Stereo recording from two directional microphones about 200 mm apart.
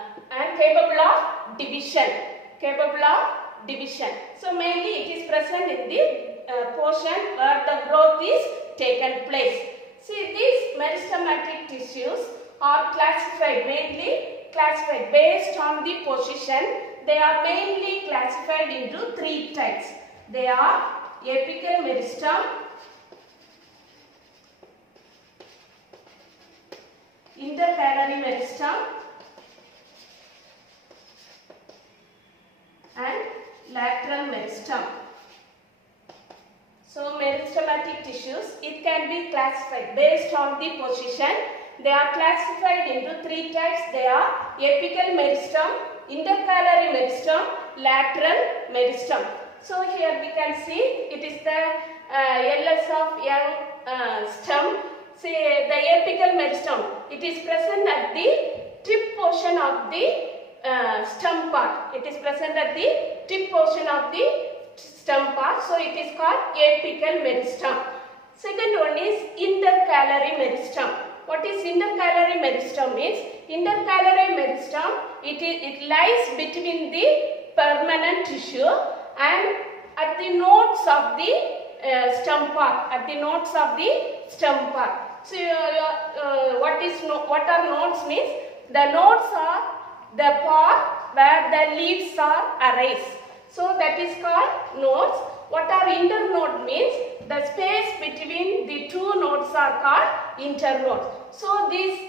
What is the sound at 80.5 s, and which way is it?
A woman's voice, centre (ahead or behind).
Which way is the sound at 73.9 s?
Centre (ahead or behind).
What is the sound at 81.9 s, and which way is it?
A woman's voice, centre (ahead or behind).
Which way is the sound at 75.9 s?
5° right (ahead or behind).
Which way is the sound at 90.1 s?
Centre (ahead or behind).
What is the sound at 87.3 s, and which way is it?
A woman's voice, centre (ahead or behind).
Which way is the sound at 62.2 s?
Centre (ahead or behind).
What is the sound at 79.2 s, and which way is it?
A woman's voice, centre (ahead or behind).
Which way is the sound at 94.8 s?
Centre (ahead or behind).